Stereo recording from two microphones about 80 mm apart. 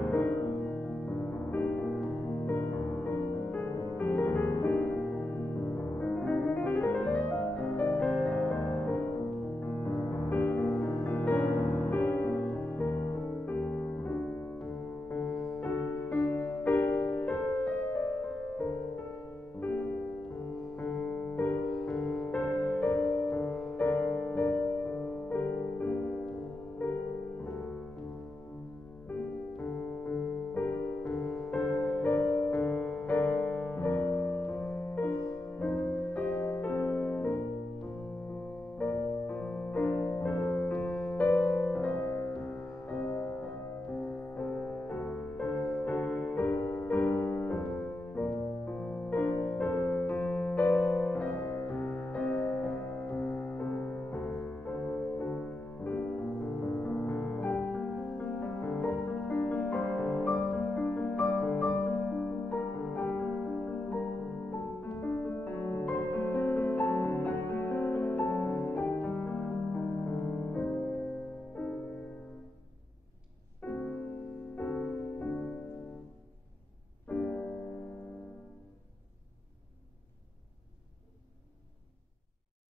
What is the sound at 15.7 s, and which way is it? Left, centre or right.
Music, left.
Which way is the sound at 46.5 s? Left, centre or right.
Left.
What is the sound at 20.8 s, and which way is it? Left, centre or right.
Music, centre.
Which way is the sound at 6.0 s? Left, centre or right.
Centre.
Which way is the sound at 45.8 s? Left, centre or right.
Centre.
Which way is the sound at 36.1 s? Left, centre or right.
Left.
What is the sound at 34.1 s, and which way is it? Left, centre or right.
Music, left.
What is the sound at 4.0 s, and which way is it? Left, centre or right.
Music, left.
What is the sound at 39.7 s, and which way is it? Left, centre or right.
Music, centre.